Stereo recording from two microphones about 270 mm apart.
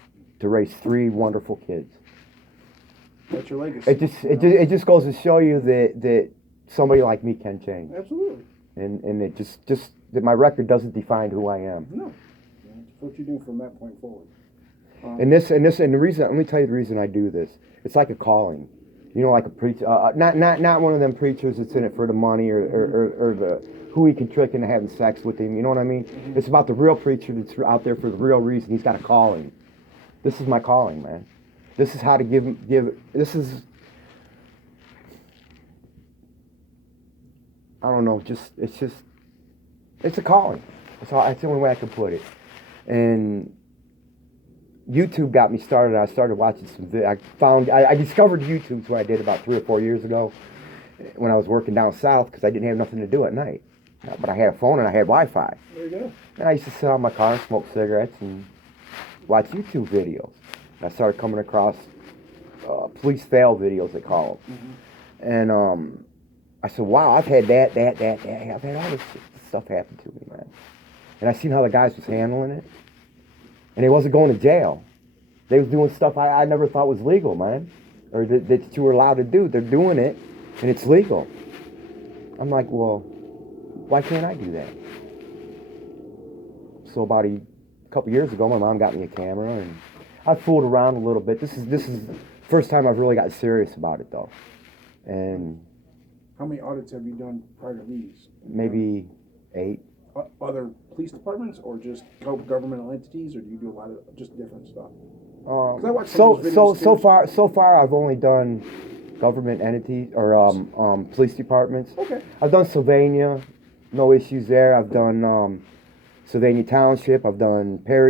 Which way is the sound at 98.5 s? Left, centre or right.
Right.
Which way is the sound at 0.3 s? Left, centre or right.
Right.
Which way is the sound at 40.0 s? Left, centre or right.
Right.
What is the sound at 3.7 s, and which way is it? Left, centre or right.
A man's voice, right.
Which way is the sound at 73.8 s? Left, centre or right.
Right.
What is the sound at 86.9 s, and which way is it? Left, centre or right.
Speech, right.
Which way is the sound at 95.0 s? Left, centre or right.
Right.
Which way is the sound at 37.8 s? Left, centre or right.
Right.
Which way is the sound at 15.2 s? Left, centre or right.
Right.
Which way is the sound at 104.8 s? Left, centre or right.
Centre.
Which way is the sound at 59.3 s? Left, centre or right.
Right.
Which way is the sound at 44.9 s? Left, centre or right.
Right.